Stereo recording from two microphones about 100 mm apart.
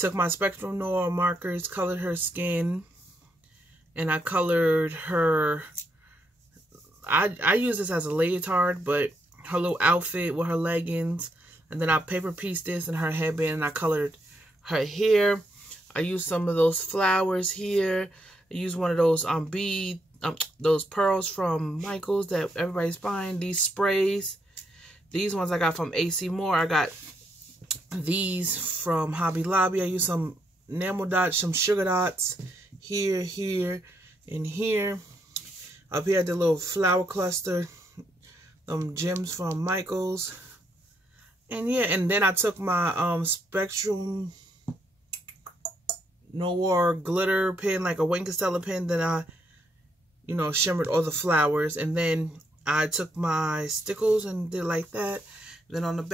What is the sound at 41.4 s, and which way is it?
Speech, 15° right (ahead or behind).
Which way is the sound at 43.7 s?
40° right (ahead or behind).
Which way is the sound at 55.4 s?
Centre (ahead or behind).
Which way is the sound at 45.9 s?
55° right (ahead or behind).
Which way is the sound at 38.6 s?
30° right (ahead or behind).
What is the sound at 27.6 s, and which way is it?
Speech, 10° right (ahead or behind).